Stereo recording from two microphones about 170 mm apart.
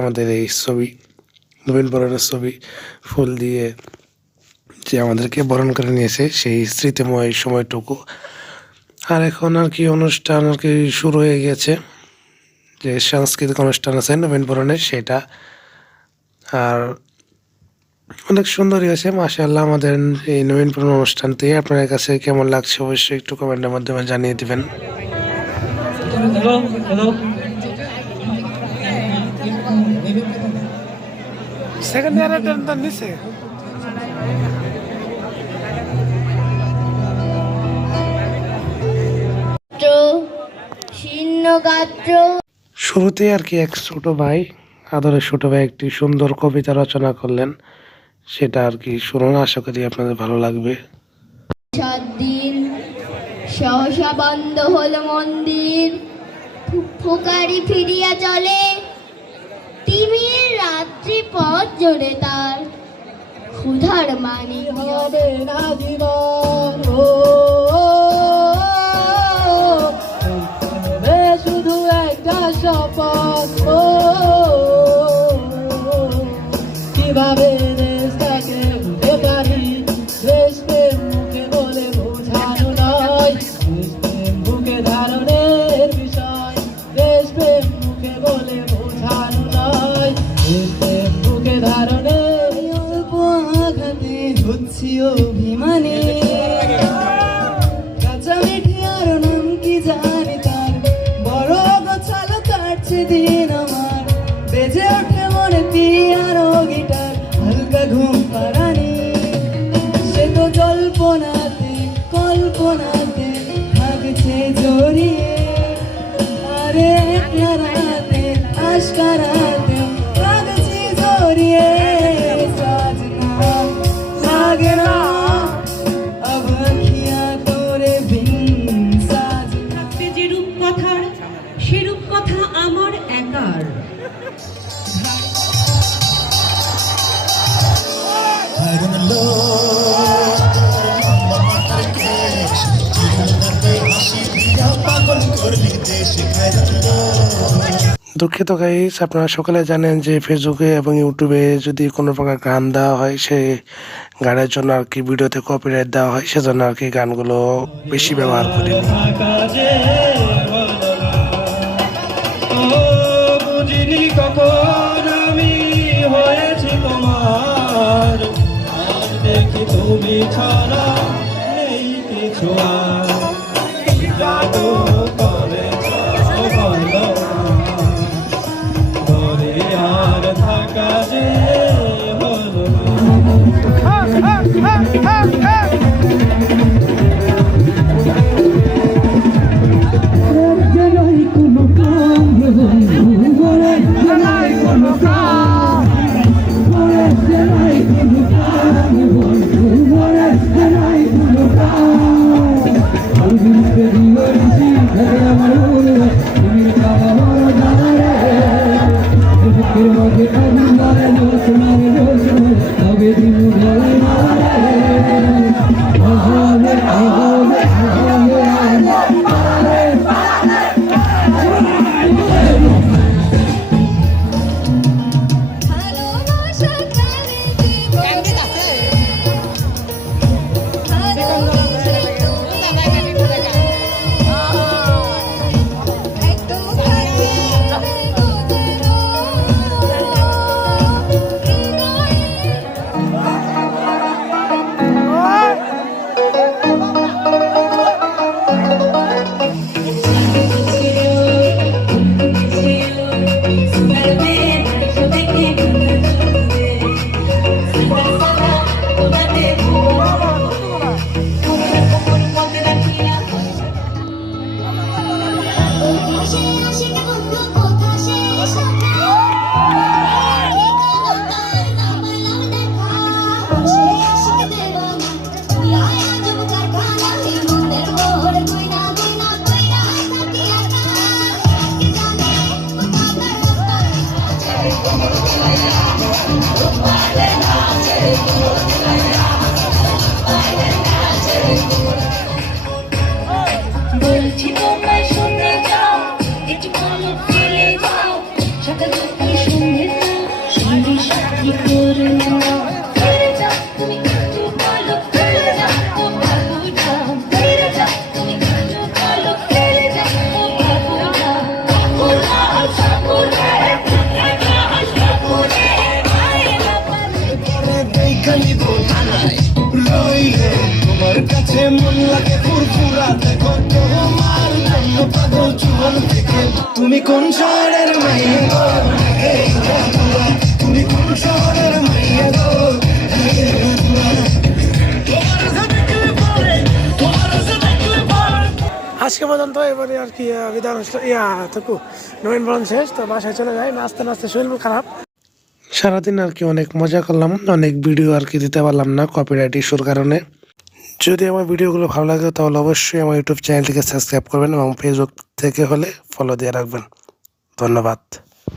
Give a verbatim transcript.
আমাদের এই ছবি নবীন বরণের ছবি ফুল দিয়ে যে আমাদেরকে বরণ করে নিয়েছে সেই স্মৃতিময় সময়টুকু। আর এখন আর কি অনুষ্ঠান আর কি শুরু হয়ে গেছে, যে সাংস্কৃতিক অনুষ্ঠান আছে নবীন বরণের সেটা। আর অনেক সুন্দরই হয়েছে মাশাআল্লাহ আমাদের এই নবীন বরণ অনুষ্ঠানটি। আপনার কাছে কেমন লাগছে অবশ্যই একটু কমেন্টের মাধ্যমে জানিয়ে দিবেন। সেকেন্ড ইয়ারের টার্নটা নিছে শুরুতে আর কি এক ছোট ভাই আদরের ছোট ভাই একটি সুন্দর কবিতা রচনা করলেন, সেটা আর কি শুনুন, আশা করি আপনাদের ভালো লাগবে। সাত দিন সহসা বন্ধ হলো মন্দির, ফুকারি ফিরিয়া চলে, তিমির রাত্রি পথ জোরে তার, ক্ষুধার মানি হবে না জীবন, শুধু একটা শপথ, কিভাবে দেশটাকে ভুলে পারি, দেশকে মুখে বলে বোঝানো নয়, দেশপ্রেম বুকে ধারণের বিষয়, দেশপ্রেম মুখে বলে বোঝানো নয়, দেশপ্রেম বুকে ধারণের অল্প আঘাতে হচ্ছি অভিমানে, কাঁচা মিঠি আর নাম কি জানি তার, বড় গোছালো কাটছে দিন আমার, বেজে ওঠে মনে পিয়ানো গিটার, হালকা ঘুম পাড়ানি, সে তো জল্পনাতে কল্পনাতে থাকছে জড়িয়ে, আরে একলা রাতে আশকারাতে থাকছি জড়িয়ে, সাজনা সাগরা अब अखियां तोरे बिन साजना, যে রূপ কথার সেরূপ কথা আমার একার, দুঃখিত গাইস, আপনারা সকলে জানেন যে ফেসবুকে এবং ইউটিউবে যদি কোনো প্রকার গান দেওয়া হয় সেই গানের জন্য আর কি ভিডিওতে কপিরাইট দেওয়া হয়, সেজন্য আর কি গানগুলো বেশি ব্যবহার করি। কখন আমি হয়েছি তোমার, আর দেখি তুমি ছাড়া নেই কিছু আর, জাদু করেছ বলো দরিয়ার থাকা যে তুমি কোন শহরের মাইয়া গো তুমি কোন শহরের মাইয়া গো আজকে পর্যন্ত এবারে আর কি বিদায় অনুষ্ঠান ইয়া থাকু নবীন বরণ শেষ তো বাসায় চলে যাই নাচতে নাচতে শরীর খারাপ সারাদিন আর কি অনেক মজা করলাম অনেক ভিডিও আর কি দিতে পারলাম না কপিরাইট ইস্যুর কারণে যদি আমার ভিডিওগুলো ভালো লাগে তাহলে অবশ্যই আমার ইউটিউব চ্যানেলটিকে সাবস্ক্রাইব করবেন এবং ফেসবুক থেকে হলে ফলো দিয়ে রাখবেন ধন্যবাদ।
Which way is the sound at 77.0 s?
15° left (ahead or behind).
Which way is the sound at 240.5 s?
15° left (ahead or behind).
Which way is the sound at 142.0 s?
25° right (ahead or behind).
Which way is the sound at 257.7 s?
20° left (ahead or behind).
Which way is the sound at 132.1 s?
90° left.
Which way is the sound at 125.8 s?
15° left (ahead or behind).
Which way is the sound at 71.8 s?
15° left (ahead or behind).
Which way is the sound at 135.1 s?
20° left (ahead or behind).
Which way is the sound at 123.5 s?
15° left (ahead or behind).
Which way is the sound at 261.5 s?
20° left (ahead or behind).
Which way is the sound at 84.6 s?
15° left (ahead or behind).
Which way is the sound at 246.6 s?
20° left (ahead or behind).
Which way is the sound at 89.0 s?
15° left (ahead or behind).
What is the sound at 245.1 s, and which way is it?
Music, centre (ahead or behind).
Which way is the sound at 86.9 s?
15° left (ahead or behind).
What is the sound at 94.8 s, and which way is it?
Music, 15° left (ahead or behind).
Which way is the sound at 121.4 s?
15° left (ahead or behind).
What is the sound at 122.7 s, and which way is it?
Music, 45° left (ahead or behind).